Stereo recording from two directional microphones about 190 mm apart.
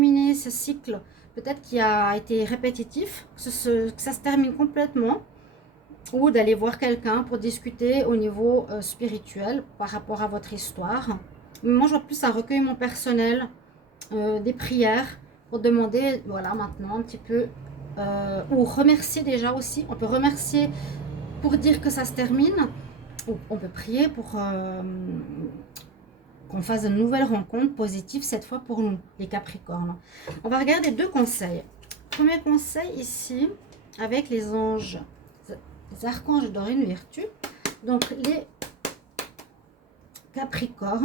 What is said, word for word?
terminer ce cycle, peut-être qui a été répétitif, que, ce, que ça se termine complètement, ou d'aller voir quelqu'un pour discuter au niveau euh, spirituel par rapport à votre histoire. Moi, je vois plus un recueillement personnel, euh, des prières, pour demander, voilà, maintenant un petit peu, euh, ou remercier déjà aussi. On peut remercier pour dire que ça se termine, ou on peut prier pour euh, qu'on fasse de nouvelles rencontres positives, cette fois pour nous, les Capricornes. On va regarder deux conseils. Premier conseil ici, avec les anges, les archanges dorés de vertu. Donc les Capricornes,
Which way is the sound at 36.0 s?
50° left (ahead or behind).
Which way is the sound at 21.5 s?
55° left (ahead or behind).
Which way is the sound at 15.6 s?
55° left (ahead or behind).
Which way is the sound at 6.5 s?
55° left (ahead or behind).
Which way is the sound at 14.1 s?
55° left (ahead or behind).